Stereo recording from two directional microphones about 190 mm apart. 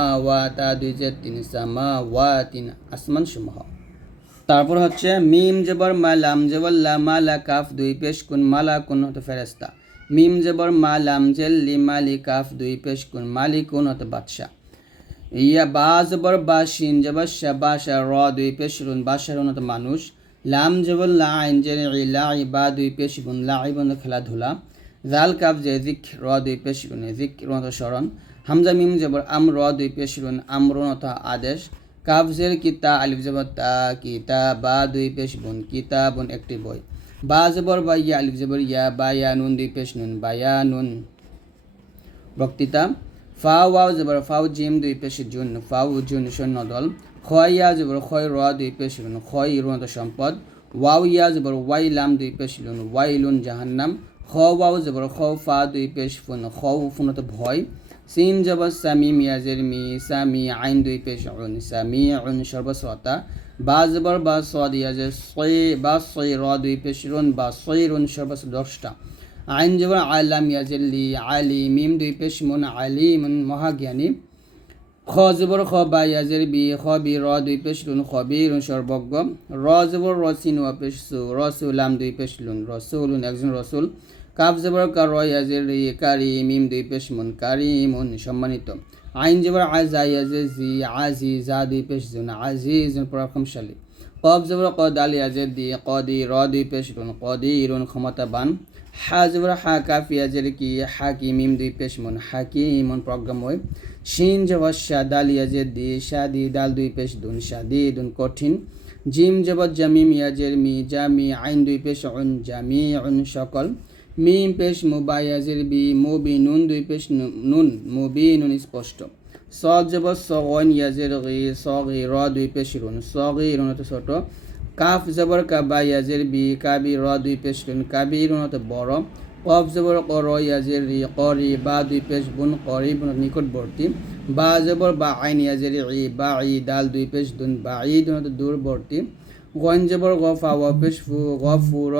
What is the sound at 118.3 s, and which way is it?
A man's voice, 30° right (ahead or behind).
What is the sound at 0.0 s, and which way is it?
Speech, 25° right (ahead or behind).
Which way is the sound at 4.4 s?
25° right (ahead or behind).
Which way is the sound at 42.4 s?
25° right (ahead or behind).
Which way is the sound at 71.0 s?
30° right (ahead or behind).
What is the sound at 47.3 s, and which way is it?
Speech, 25° right (ahead or behind).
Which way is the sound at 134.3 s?
25° right (ahead or behind).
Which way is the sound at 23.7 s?
30° right (ahead or behind).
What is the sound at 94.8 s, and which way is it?
Speech, 30° right (ahead or behind).